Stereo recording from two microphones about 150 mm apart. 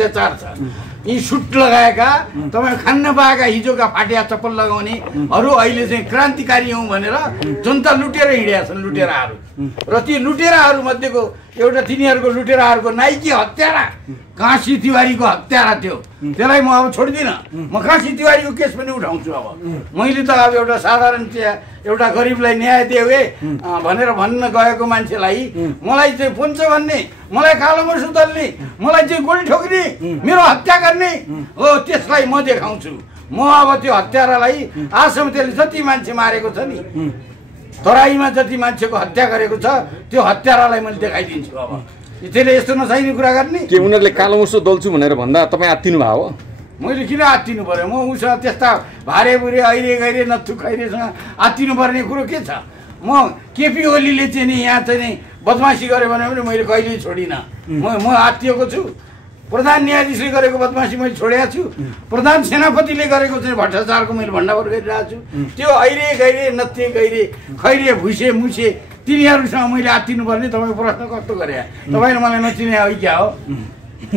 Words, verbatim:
चार छ यी सुट लगाएका तपाईँ खान्न पाएका हिजोका फाटिया चप्पल लगाउनेहरू अहिले चाहिँ क्रान्तिकारी हौँ भनेर जनता लुटेर हिँडेका छन् लुटेराहरू र ती लुटेराहरू मध्येको एउटा तिनीहरूको लुटेराहरूको नाइकी हत्यारा काशी तिवारीको हत्यारा थियो त्यसलाई म अब छोड्दिनँ म काशी तिवारीको केस पनि उठाउँछु अब मैले त अब एउटा साधारण एउटा गरिबलाई न्याय दिए भनेर भन्न गएको मान्छेलाई मलाई चाहिँ पुन्छ भन्ने मलाई कालो मर्सु दल्ने मलाई चाहिँ गोली ठोक्ने मेरो हत्या गर्ने हो त्यसलाई म देखाउँछु म अब त्यो हत्यारालाई आजसम्म त्यसले जति मान्छे मारेको छ नि तराईमा जति मान्छेको हत्या गरेको छ त्यो हत्यारालाई मैले देखाइदिन्छु अब त्यसले यस्तो नचाहिने कुरा गर्ने के उनीहरूले कालो मर्सु दल्छु भनेर भन्दा तपाईँ आत्तिनु भयो हो मैले किन आत्तिनु पर्यो म उसँग त्यस्ता भारे बुरे अहिले गइरे नथु खैरेसँग आत्तिनु पर्ने कुरो के छ म केपी ओलीले चाहिँ नि यहाँ चाहिँ नि बदमासी गरे भने पनि मैले कहिल्यै छोडिनँ म म आत्तिएको छु प्रधान न्यायाधीशले गरेको बदमासी मैले छोडेको छु प्रधान सेनापतिले गरेको चाहिँ भ्रष्टाचारको मैले भण्डाफोर गरिरहेको छु त्यो अहिले गइरे नथे गइरे खैरे भुसे मुसे तिनीहरूसँग मैले आत्तिनु पर्ने तपाईँ प्रश्न कस्तो गरे तपाईँले मलाई नचिने हो क्या हो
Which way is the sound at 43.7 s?
30° right (ahead or behind).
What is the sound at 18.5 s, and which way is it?
A man's voice, 15° right (ahead or behind).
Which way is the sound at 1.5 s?
5° right (ahead or behind).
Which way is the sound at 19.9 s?
Centre (ahead or behind).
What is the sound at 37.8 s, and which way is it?
A man's voice, 5° right (ahead or behind).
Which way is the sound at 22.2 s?
5° right (ahead or behind).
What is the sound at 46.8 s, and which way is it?
A man's voice, 5° right (ahead or behind).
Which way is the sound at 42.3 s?
5° right (ahead or behind).